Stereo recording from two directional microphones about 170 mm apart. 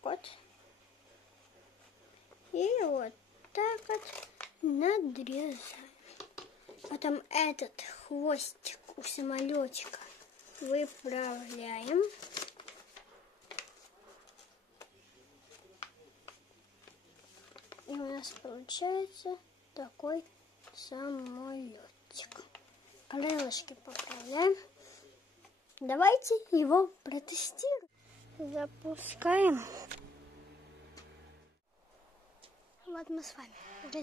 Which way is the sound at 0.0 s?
30° left (ahead or behind).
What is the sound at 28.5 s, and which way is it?
Speech, 5° right (ahead or behind).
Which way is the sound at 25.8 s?
10° left (ahead or behind).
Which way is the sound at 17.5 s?
25° left (ahead or behind).